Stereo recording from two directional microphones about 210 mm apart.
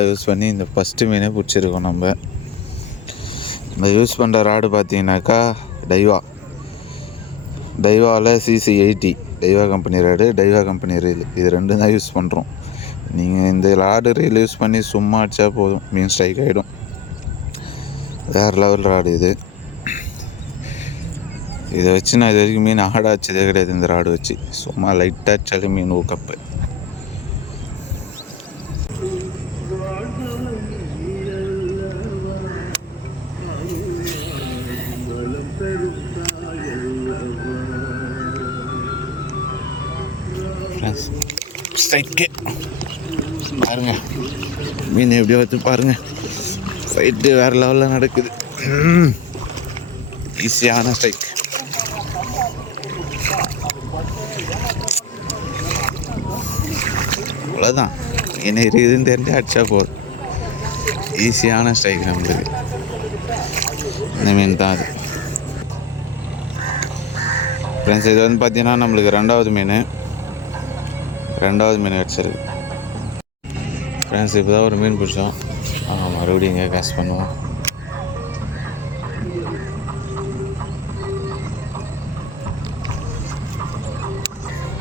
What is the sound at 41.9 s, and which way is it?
Speech, 30° left (ahead or behind).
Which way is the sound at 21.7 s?
30° left (ahead or behind).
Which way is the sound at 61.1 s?
40° left (ahead or behind).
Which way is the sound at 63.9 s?
30° left (ahead or behind).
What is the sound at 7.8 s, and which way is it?
Speech, 25° left (ahead or behind).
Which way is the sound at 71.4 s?
30° left (ahead or behind).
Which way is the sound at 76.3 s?
35° left (ahead or behind).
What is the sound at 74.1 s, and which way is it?
Speech, 40° left (ahead or behind).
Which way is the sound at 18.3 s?
25° left (ahead or behind).